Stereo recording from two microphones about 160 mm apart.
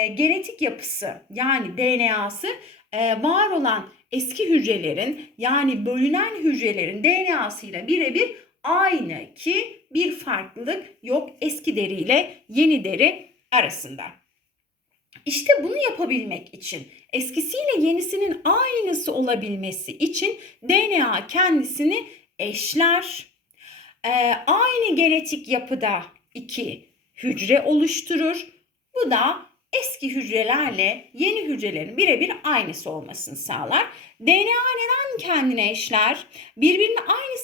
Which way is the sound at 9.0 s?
35° right (ahead or behind).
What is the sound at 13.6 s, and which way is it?
A woman's voice, 40° right (ahead or behind).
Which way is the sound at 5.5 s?
45° right (ahead or behind).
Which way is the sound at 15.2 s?
35° right (ahead or behind).